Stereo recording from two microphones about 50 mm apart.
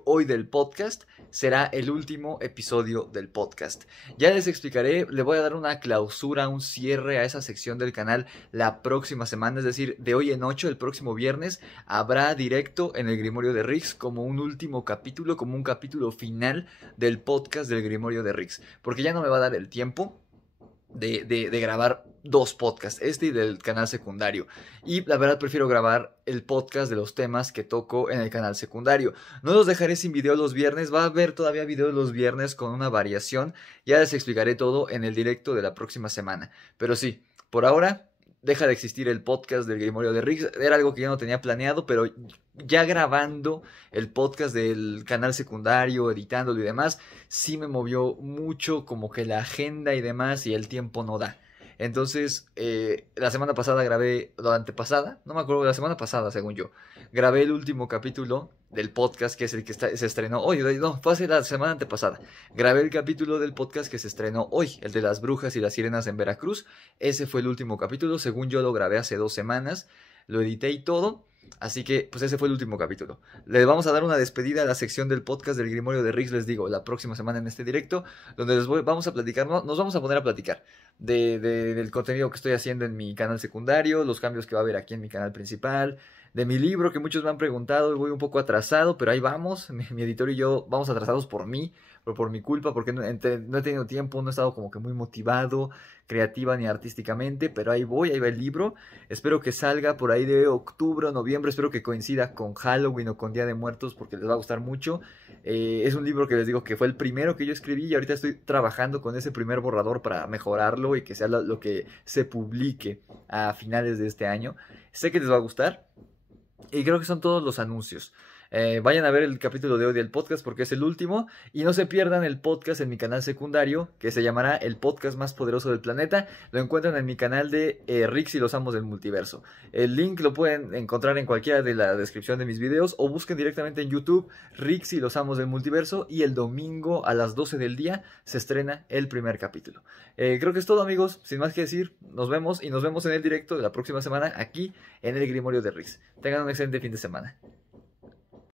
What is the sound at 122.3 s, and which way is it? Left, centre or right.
Speech, right.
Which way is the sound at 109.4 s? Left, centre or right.
Right.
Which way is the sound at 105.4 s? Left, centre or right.
Right.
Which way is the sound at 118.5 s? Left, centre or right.
Right.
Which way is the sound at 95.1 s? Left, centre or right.
Right.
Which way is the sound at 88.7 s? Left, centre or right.
Right.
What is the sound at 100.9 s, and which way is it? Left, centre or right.
Speech, right.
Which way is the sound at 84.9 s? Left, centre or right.
Right.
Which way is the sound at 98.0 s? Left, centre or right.
Right.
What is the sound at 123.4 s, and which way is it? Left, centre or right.
Speech, right.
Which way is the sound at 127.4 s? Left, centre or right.
Right.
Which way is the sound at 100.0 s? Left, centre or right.
Right.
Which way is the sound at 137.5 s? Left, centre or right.
Right.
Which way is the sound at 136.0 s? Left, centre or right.
Right.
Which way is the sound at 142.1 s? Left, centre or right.
Right.